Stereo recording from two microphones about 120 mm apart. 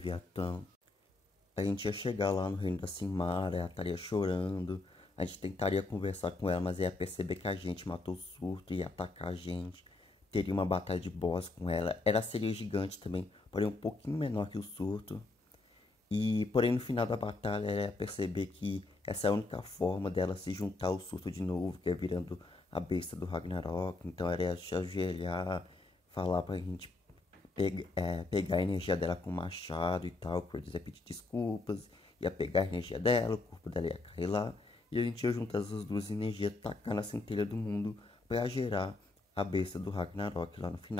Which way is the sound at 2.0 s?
50° left (ahead or behind).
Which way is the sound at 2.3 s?
40° left (ahead or behind).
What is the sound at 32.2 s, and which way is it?
Speech, 45° left (ahead or behind).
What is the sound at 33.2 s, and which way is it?
Speech, 30° left (ahead or behind).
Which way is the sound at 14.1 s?
45° left (ahead or behind).